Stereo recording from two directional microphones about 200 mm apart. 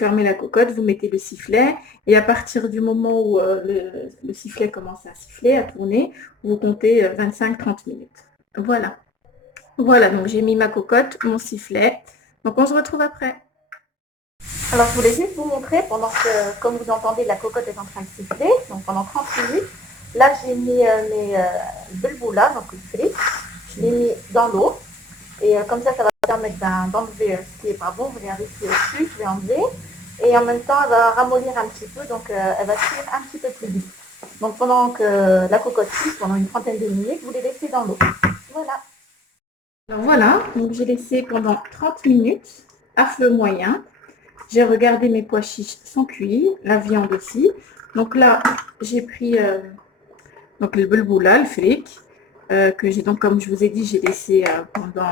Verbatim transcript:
fermez la cocotte, vous mettez le sifflet, et à partir du moment où euh, le, le sifflet commence à siffler, à tourner, vous comptez euh, vingt-cinq à trente minutes. Voilà. Voilà, donc j'ai mis ma cocotte, mon sifflet. Donc on se retrouve après. Alors je voulais juste vous montrer, pendant que, comme vous entendez, la cocotte est en train de siffler, donc pendant trente minutes. Là j'ai mis euh, mes euh, bulboulas, donc le frites, je l'ai mis dans l'eau. Et euh, comme ça, ça va permettre d'enlever euh, ce qui n'est pas bon. Vous voyez ici au-dessus, je vais enlever. Et en même temps, elle va ramollir un petit peu, donc euh, elle va cuire un petit peu plus vite. Donc pendant que la cocotte cuit, pendant une trentaine de minutes, vous les laissez dans l'eau. Voilà. Alors voilà, donc j'ai laissé pendant trente minutes à feu moyen. J'ai regardé mes pois chiches sont cuits, la viande aussi. Donc là, j'ai pris euh, donc le bulboula, le fric, euh, que j'ai donc, comme je vous ai dit, j'ai laissé euh, pendant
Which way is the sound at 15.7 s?
Centre (ahead or behind).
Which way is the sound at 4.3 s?
50° left (ahead or behind).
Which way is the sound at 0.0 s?
55° left (ahead or behind).